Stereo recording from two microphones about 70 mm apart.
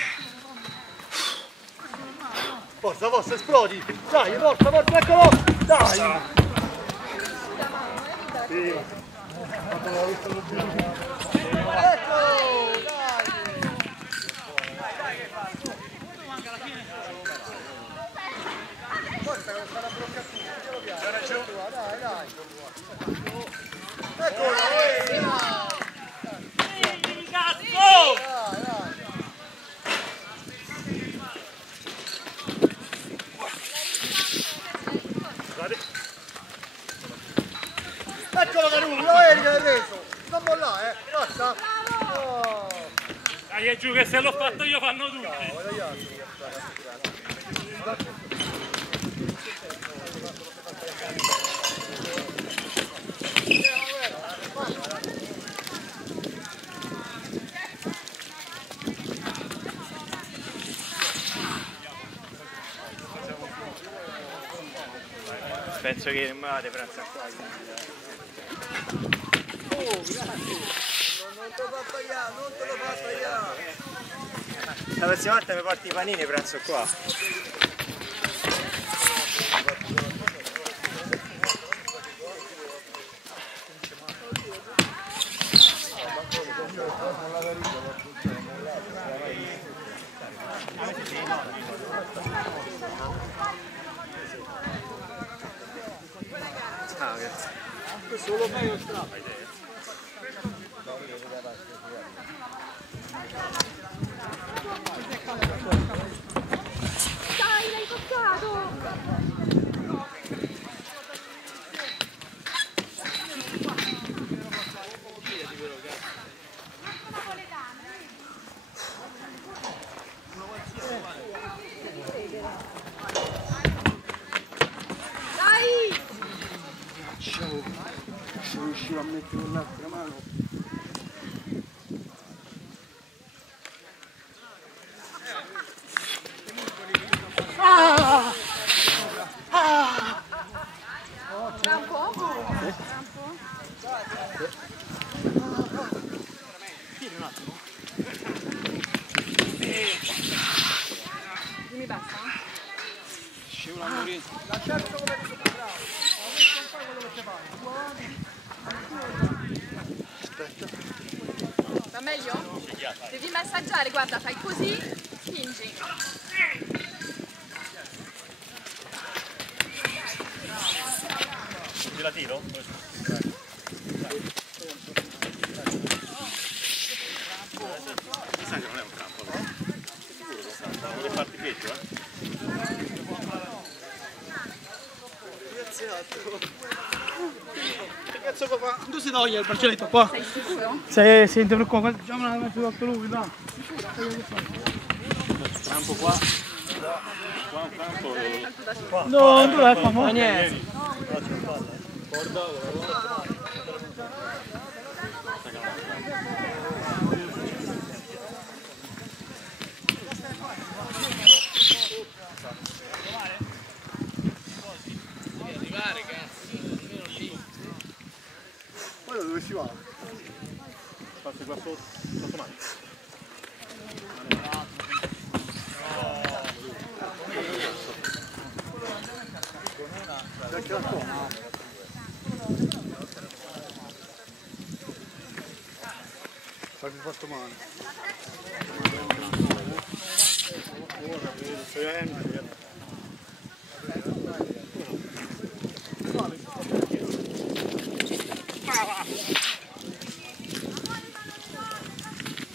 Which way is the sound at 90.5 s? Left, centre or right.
Centre.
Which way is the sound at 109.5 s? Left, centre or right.
Right.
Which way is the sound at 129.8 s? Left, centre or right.
Centre.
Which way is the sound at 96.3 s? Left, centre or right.
Left.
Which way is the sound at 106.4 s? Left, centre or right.
Centre.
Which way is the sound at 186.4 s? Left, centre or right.
Centre.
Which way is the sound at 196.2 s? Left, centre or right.
Right.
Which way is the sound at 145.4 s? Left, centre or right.
Centre.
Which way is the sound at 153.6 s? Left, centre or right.
Centre.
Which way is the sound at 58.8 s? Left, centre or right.
Centre.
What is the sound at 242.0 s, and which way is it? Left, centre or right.
Speech, centre.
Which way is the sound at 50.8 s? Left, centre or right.
Centre.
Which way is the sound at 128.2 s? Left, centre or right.
Centre.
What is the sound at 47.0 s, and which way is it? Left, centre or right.
Basketball bounce, centre.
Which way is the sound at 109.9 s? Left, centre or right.
Centre.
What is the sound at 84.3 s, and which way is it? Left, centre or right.
Basketball bounce, right.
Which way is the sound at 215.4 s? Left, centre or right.
Centre.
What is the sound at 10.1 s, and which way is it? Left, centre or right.
Speech, centre.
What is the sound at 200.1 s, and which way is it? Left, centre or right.
Speech, centre.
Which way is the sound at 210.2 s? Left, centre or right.
Centre.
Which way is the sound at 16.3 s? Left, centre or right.
Centre.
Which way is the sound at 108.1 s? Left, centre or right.
Left.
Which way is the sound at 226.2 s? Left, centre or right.
Centre.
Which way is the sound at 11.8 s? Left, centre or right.
Left.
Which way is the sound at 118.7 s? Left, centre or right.
Left.